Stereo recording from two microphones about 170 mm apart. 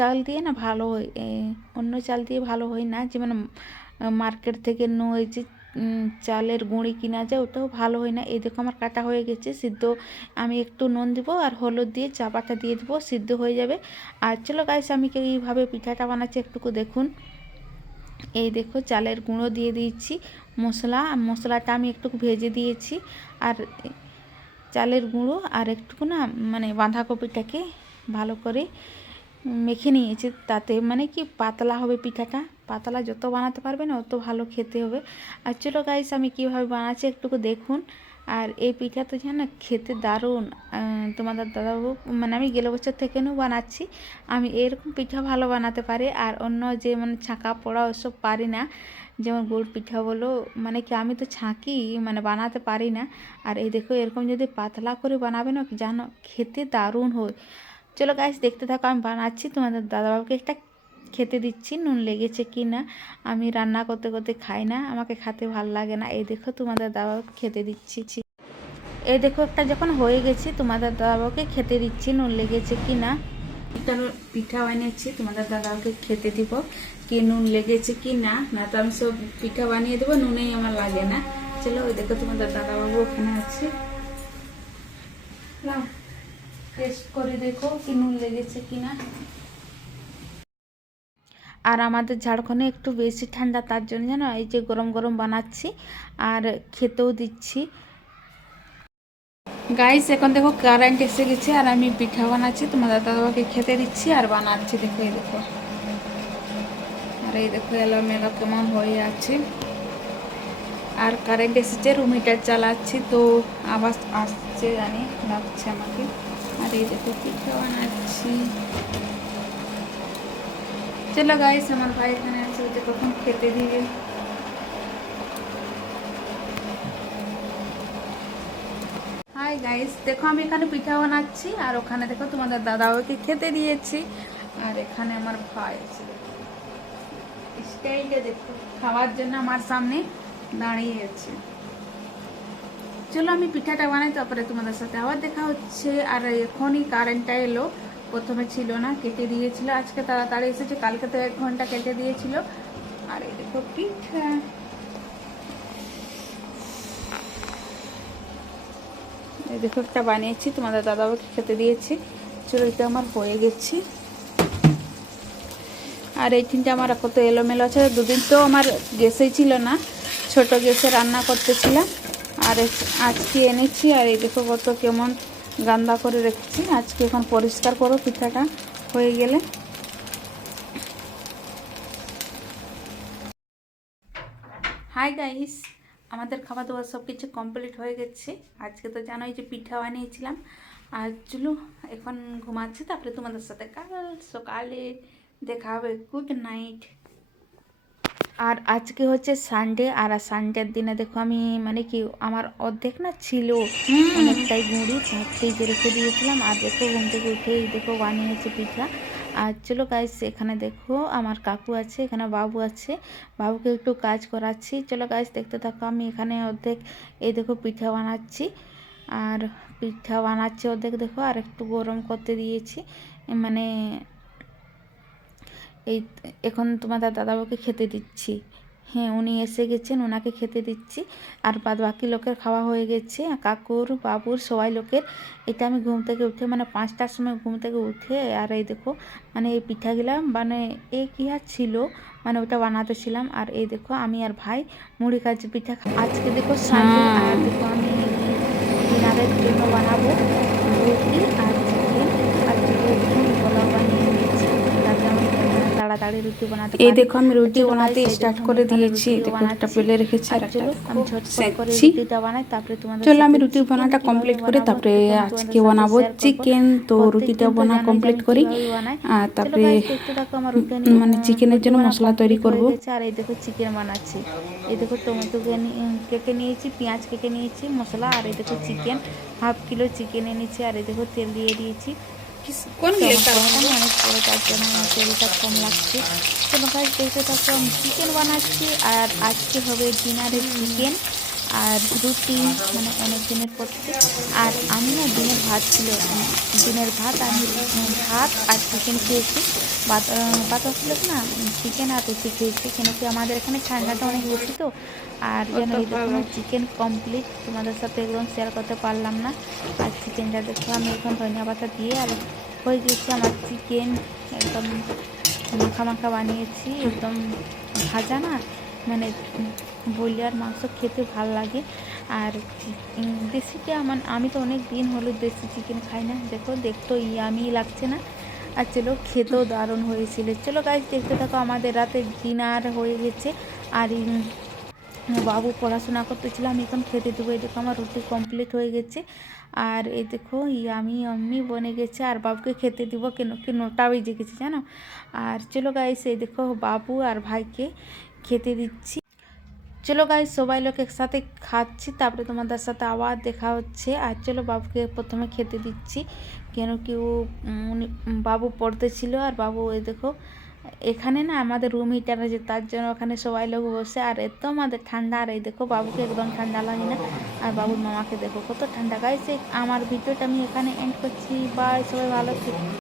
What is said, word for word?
চাল দিয়ে না ভালো হয়, অন্য চাল দিয়ে ভালো হয় না। যেমন মার্কেট থেকে ওই যে চালের গুঁড়ি কিনা যায় ওটাও ভালো হয় না। এই দেখো আমার কাটা হয়ে গেছে সিদ্ধ। আমি একটু নুন দেবো আর হলুদ দিয়ে চাপাটা দিয়ে দেবো, সিদ্ধ হয়ে যাবে। আর চলো গাইস আমি এইভাবে পিঠাটা বানাচ্ছি একটুকু দেখুন। এই দেখো চালের গুঁড়ো দিয়ে দিয়েছি, মশলা মশলাটা আমি একটু ভেজে দিয়েছি, আর চালের গুঁড়ো আর একটুকু না মানে বাঁধাকপিটাকে ভালো করে মেখে নিয়েছি। তাতে মানে কি পাতলা হবে পিঠাটা, পাতলা যত বানাতে পারবে না অত ভালো খেতে হবে। আর চলো গাইস আমি কীভাবে বানাচ্ছি একটুকু দেখুন। আর এই পিঠা তো জানো খেতে দারুণ। তোমাদের দাদাবাবু মানে আমি গেলো বছর থেকেও বানাচ্ছি, আমি এরকম পিঠা ভালো বানাতে পারি। আর অন্য যে মানে ছাঁকা পোড়া ওসব পারি না, যেমন গুড় পিঠা বলো, মানে কি আমি তো ছাঁকি মানে বানাতে পারি না। আর এই দেখো এরকম যদি পাতলা করে বানাবে না জানো খেতে দারুণ হয়। চলো গাইস দেখতে থাকো আমি বানাচ্ছি, তোমাদের দাদাবাবুকে একটা খেতে দিচ্ছি নুন লেগেছে কি না। আমি রান্না করতে করতে খাই না, আমাকে খেতে ভালো লাগে না। এই দেখো তোমাদের দাদাবাবুকে খেতে দিচ্ছি। এই দেখো একটা যখন হয়ে গেছে তোমাদের দাদাবাবুকে খেতে দিচ্ছি নুন লেগেছে কি না। পিঠা বানিয়েছি তোমাদের দাদাবাবুকে খেতে দিব, কি নুন লেগেছে কি না। না তো আমি সব পিঠা বানিয়ে দেবো, নুনেই আমার লাগে না। চলো ওই দেখো তোমাদের দাদাবাবু ওখানে আছে, টেস্ট করে দেখো কি নুন লেগেছে কি না। আর আমাদের ঝাড়খণ্ডে একটু বেশি ঠান্ডা, তার জন্য জানো এই যে গরম গরম বানাচ্ছি আর খেতেও দিচ্ছি। গাইস এখন দেখো কারেন্ট এসে গেছে আর আমি পিঠা বানাচ্ছি, তোমাদের দাদাবাবুকে খেতে দিচ্ছি আর বানাচ্ছি। দেখো এই দেখো, আর এই দেখো এলোমেলো কেমন হয়ে আছে। আর কারেন্ট এসেছে, রুম হিটার চালাচ্ছি তো আওয়াজ আসছে জানি লাগছে আমাকে। আর এই দেখো পিঠা বানাচ্ছি। চলো গাইস আমার ভাই এখানে আছে, ওইটা কখন খেতে দিবে। হাই গাইস দেখো আমি এখানে পিঠা বানাচ্ছি আর ওখানে দেখো তোমাদের দাদাবাবুকে খেতে দিয়েছি। আর এখানে আমার ভাই আছে, স্টাইলটা দেখো খাওয়ার জন্য আমার সামনে দাঁড়িয়ে আছে। চলো আমি পিঠাটা বানাই, তারপরে তোমাদের সাথে আবার দেখা হচ্ছে। আর এখনই কারেন্টটা এলো, প্রথমে ছিল না, কেটে দিয়েছিল। আজকে তাড়াতাড়ি এসেছে, কালকে তো এক ঘন্টা কেটে দিয়েছিল। আর এই দেখো পিঠা, এই দেখো একটা বানিয়েছি তোমাদের দাদাবাবুকে খেতে দিয়েছি। চলো এটা আমার হয়ে গেছে। আর এই তিনটা আমার কত এলোমেলো আছে, দুদিন তো আমার গ্যাসেই ছিল না, ছোট গ্যাসে রান্না করতেছিলাম। আর আজকে এনেছি, আর এই দেখো কত কেমন গান্দা করে রেখেছি। আজকে এখন পরিষ্কার করো পিঠাটা হয়ে গেলে। হাই গাইস আমাদের খাওয়া দাওয়া সব কিছু কমপ্লিট হয়ে গেছে। আজকে তো জানোই যে পিঠা বানিয়েছিলাম। আর চলো এখন ঘুমাচ্ছি, তারপরে তোমাদের সাথে কাল সকালে দেখা হবে। Good night. আর আজকে হচ্ছে সানডে, আর সানডের দিনে দেখো আমি মানে কি আমার অর্ধেক না ছিল অনেকটাই গুঁড়ি ফ্রিজে রেখে দিয়েছিলাম। আর দেখো ঘুম থেকে উঠেই দেখো বানিয়েছে পিঠা। আর চলো গাইস, এখানে দেখো আমার কাকু আছে, এখানে বাবু আছে, বাবুকে একটু কাজ করাচ্ছি। চলো গাইস দেখতে থাকো। আমি এখানে অর্ধেক এই দেখো পিঠা বানাচ্ছি, আর পিঠা বানাচ্ছি অর্ধেক দেখো, আর একটু গরম করতে দিয়েছি। মানে এই এখন তোমাদের দাদাবাবুকে খেতে দিচ্ছি। হ্যাঁ, উনি এসে গেছেন, ওনাকে খেতে দিচ্ছি। আর বাদ বাকি লোকের খাওয়া হয়ে গেছে, কাকুর বাবুর সবাই লোকের। এটা আমি ঘুম থেকে উঠে মানে পাঁচটার সময় ঘুম থেকে উঠে আর এই দেখো মানে এই পিঠাগুলা মানে এই কী আর ছিল মানে ওটা বানাতেছিলাম। আর এই দেখো আমি আর ভাই মুড়ি কাজি পিঠা আজকে দেখো সানডে। আর দেখো আমি ডিনারের জন্য বানাবো রুটি আর চিকেন, আর পোলাও বানিয়ে নিয়েছি। তাড়াতাড়ি রুটি বানাতে এই দেখো আমি রুটি বানাতে স্টার্ট করে দিয়েছি। দেখো একটা বেলে রেখেছি, আর চলো আমি ঝটপট করে রুটিটা বানাই, তারপরে তোমাদের চলো আমি রুটি বানাটা কমপ্লিট করি, তারপরে আজকে বানাবো চিকেন। তো রুটিটা বানা কমপ্লিট করি, আর তারপরে মানে চিকেনের জন্য মশলা তৈরি করব। আর এই দেখো চিকেন বানাচ্ছি। এই দেখো টমেটো কেটে নিয়েছি, পেঁয়াজ কেটে নিয়েছি, মশলা। আর এই দেখো চিকেন হাফ কিলো চিকেন এনেছি। আর এই দেখো তেল দিয়ে দিয়েছি, অনেক করে তার জন্য আমার তেলটা কম লাগছে। চলো গাইস দেখতে থাকো, আমি চিকেন বানাচ্ছি। আর আজকে হবে ডিনারে চিকেন আর রুটি, মানে অনেক দিনের পর। আর আমি না দিনের ভাত ছিল, দিনের ভাত আমি ভাত আর চিকেন খেয়েছি। বাদ বাদ ছিল না চিকেন আর রুটি খেয়েছি, কেন কি আমাদের এখানে ঠান্ডাটা অনেক বেশি তো। আর যেন এই দেখো চিকেন কমপ্লিট, তোমাদের সাথে একদম শেয়ার করতে পারলাম না। আর চিকেনটা দেখো আমি এখন ধনিয়া পাতা দিয়ে আর হয়ে গেছে আমার চিকেন একদম মাখা মাখা বানিয়েছি, একদম ভাজা না, মানে ব্রয়লার মাংস খেতে ভালো লাগে। আর দেশিটা মানে আমি তো অনেক দিন হলো দেশি চিকেন খাই না। দেখো দেখতেও ইয়ামি লাগছে না, আর চলো খেতেও দারুণ হয়েছিল। চলো গাইস দেখতে থাকো, আমাদের রাতে ডিনার হয়ে গেছে। আর বাবু পড়াশোনা করতেছিল, আমি এখন খেতে দেবো। এই দেখো আমার রুটি কমপ্লিট হয়ে গেছে। আর এই দেখো ইয়ামি অম্মি বনে গেছে, আর বাবুকে খেতে দিব, কেন কি নটা বেজে গেছে জানো। আর চলো গাইস এই দেখো বাবু আর ভাইকে খেতে দিচ্ছি। চলো গাইস সবাই লোক একসাথে খাচ্ছি, তারপরে তোমাদের সাথে আবার দেখা হচ্ছে। আর চলো বাবুকে প্রথমে খেতে দিচ্ছি, কেন কি ও বাবু পড়তে ছিল। আর বাবু এই দেখো এখানে না আমাদের রুম হিটার আছে, তার জন্য ওখানে সবাই লোক বসে। আর এত আমাদের ঠান্ডা, আর এই দেখো বাবুকে একদম ঠান্ডা লাগে না। আর বাবুর মামাকে দেখো কত ঠান্ডা। গাইস আমার ভিডিওটা আমি এখানে এন্ড করছি। বাই, সবাই ভালো থেকো।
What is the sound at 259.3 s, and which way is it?
A woman's voice, 15° right (ahead or behind).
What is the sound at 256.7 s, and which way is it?
A woman's voice, 10° left (ahead or behind).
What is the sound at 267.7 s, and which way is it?
A woman's voice, 15° right (ahead or behind).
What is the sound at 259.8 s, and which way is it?
A woman's voice, 5° left (ahead or behind).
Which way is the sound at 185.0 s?
5° right (ahead or behind).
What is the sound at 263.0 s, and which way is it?
A woman's voice, centre (ahead or behind).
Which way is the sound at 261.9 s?
15° right (ahead or behind).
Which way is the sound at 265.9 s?
15° right (ahead or behind).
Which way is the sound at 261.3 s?
Centre (ahead or behind).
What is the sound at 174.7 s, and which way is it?
Speech, 10° right (ahead or behind).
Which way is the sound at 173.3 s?
20° right (ahead or behind).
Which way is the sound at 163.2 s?
20° right (ahead or behind).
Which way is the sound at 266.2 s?
10° left (ahead or behind).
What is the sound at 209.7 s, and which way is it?
A woman's voice, 15° right (ahead or behind).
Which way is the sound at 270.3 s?
15° right (ahead or behind).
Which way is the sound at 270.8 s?
10° left (ahead or behind).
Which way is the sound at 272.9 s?
20° right (ahead or behind).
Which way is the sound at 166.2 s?
Centre (ahead or behind).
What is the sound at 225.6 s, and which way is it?
A woman's voice, 20° right (ahead or behind).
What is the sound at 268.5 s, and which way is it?
A woman's voice, 5° left (ahead or behind).